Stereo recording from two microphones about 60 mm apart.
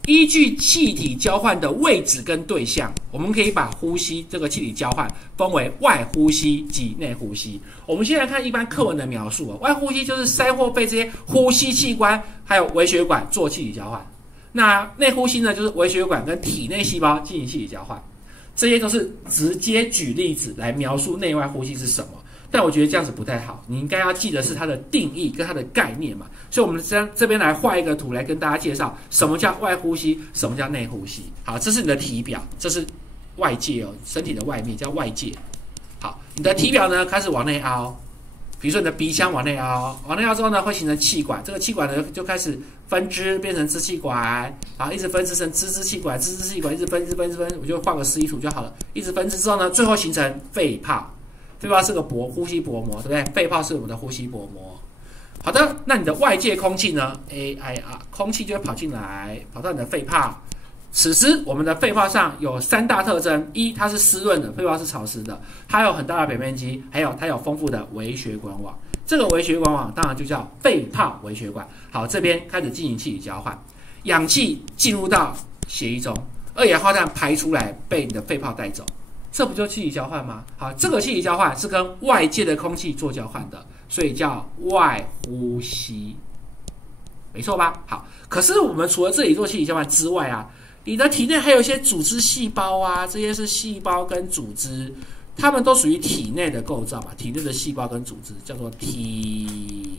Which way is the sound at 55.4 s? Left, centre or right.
Centre.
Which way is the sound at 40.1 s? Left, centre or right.
Centre.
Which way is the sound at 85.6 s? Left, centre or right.
Centre.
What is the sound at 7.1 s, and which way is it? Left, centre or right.
Speech, right.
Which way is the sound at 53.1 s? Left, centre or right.
Centre.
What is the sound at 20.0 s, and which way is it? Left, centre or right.
Speech, right.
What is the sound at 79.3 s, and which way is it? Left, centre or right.
Speech, right.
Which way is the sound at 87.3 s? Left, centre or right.
Centre.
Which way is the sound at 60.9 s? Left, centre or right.
Centre.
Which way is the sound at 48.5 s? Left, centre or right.
Centre.